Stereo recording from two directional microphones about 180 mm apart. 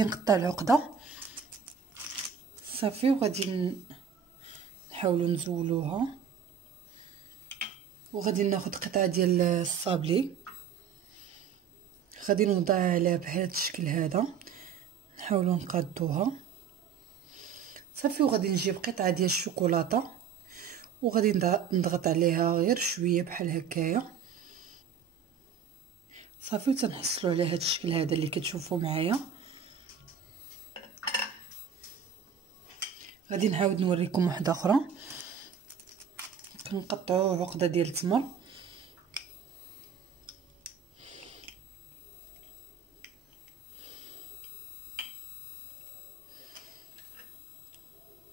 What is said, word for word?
نقطع العقده صافي، وغادي نحاولوا نزولوها. وغادي ناخذ قطعه ديال الصابلي غادي نوضعها عليها بهذا الشكل هذا، نحاولوا نقادوها صافي. وغادي نجيب قطعه ديال الشوكولاته وغادي نضغط عليها غير شويه بحال هكايا صافي، وتنحصلوا على هذا الشكل هذا اللي كتشوفوا معايا. غادي نعاود نوريكم واحده اخرى. كنقطعوا عقده ديال التمر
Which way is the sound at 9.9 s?
30° right (ahead or behind).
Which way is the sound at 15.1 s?
35° right (ahead or behind).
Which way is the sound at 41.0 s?
40° right (ahead or behind).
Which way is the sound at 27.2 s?
30° right (ahead or behind).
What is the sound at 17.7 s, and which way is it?
Speech, 60° right (ahead or behind).